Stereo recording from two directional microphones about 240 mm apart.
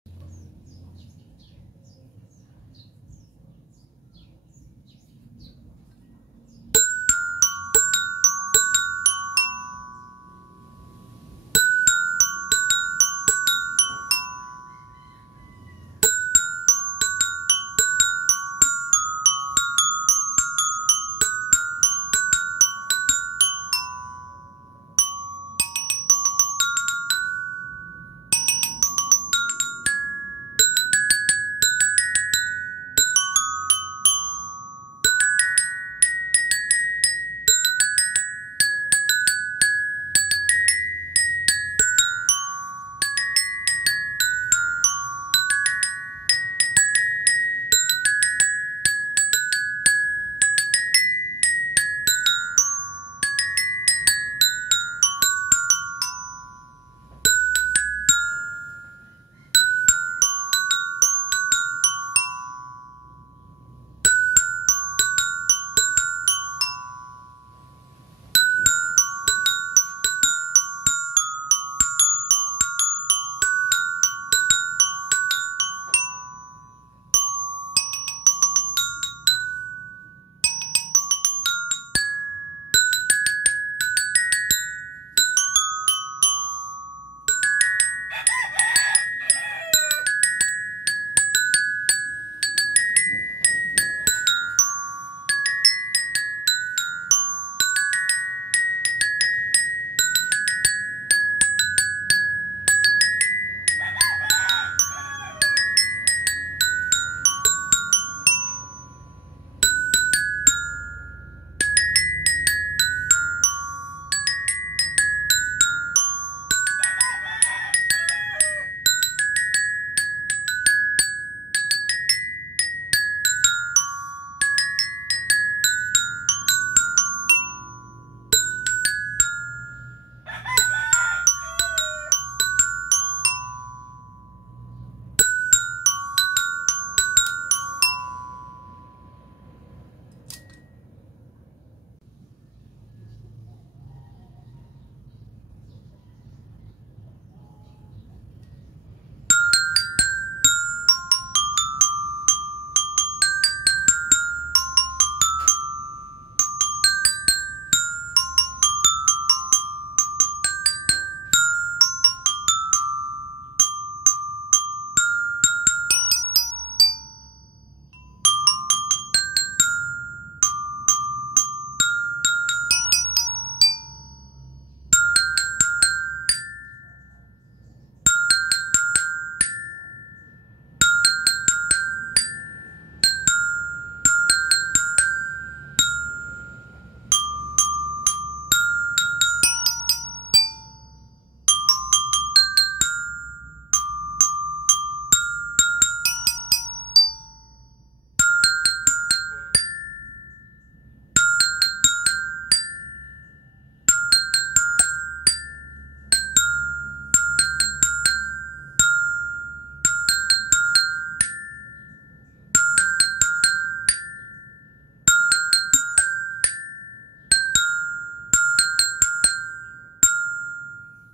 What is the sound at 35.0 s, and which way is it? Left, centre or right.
Glockenspiel, centre.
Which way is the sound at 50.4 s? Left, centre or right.
Centre.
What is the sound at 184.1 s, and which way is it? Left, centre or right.
Marimba, centre.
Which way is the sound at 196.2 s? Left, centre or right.
Centre.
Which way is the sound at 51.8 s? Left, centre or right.
Centre.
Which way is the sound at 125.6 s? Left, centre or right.
Centre.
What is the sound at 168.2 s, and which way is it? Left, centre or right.
Glockenspiel, centre.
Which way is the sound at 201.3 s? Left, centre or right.
Centre.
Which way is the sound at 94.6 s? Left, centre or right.
Centre.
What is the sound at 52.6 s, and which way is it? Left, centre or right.
Glockenspiel, centre.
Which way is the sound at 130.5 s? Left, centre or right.
Centre.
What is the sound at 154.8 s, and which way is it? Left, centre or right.
Glockenspiel, centre.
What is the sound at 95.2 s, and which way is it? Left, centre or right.
Glockenspiel, centre.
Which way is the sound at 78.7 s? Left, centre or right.
Centre.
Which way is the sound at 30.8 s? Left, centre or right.
Centre.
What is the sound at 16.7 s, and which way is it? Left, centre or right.
Glockenspiel, centre.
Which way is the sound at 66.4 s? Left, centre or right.
Centre.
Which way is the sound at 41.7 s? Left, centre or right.
Centre.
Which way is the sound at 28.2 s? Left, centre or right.
Centre.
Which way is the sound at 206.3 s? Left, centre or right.
Centre.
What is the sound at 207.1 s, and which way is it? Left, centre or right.
Marimba, centre.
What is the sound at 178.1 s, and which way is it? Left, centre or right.
Marimba, centre.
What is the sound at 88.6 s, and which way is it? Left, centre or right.
Chime, centre.